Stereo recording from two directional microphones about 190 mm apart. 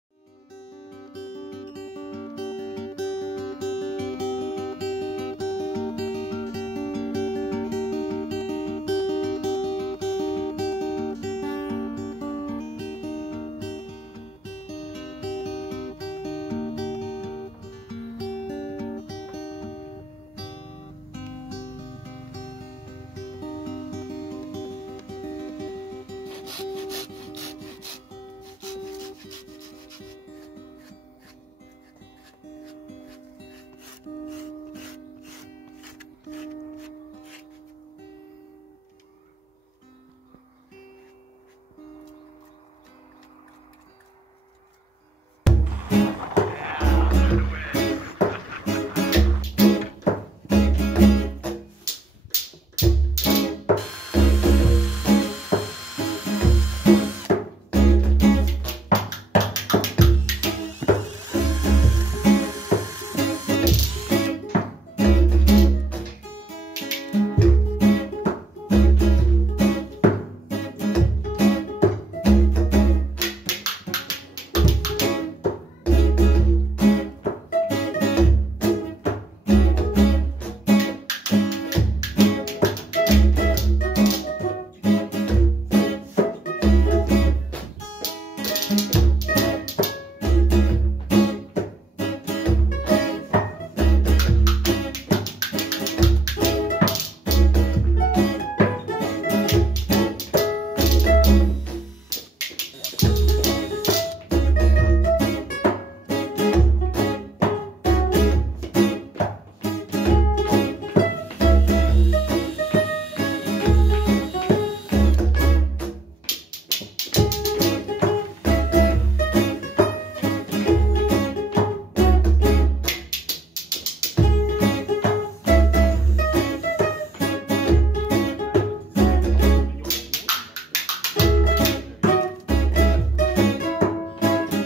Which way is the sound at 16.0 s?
30° left (ahead or behind).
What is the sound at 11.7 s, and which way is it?
Music, 20° left (ahead or behind).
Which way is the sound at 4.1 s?
30° left (ahead or behind).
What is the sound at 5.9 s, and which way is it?
Music, 25° left (ahead or behind).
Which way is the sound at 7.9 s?
30° left (ahead or behind).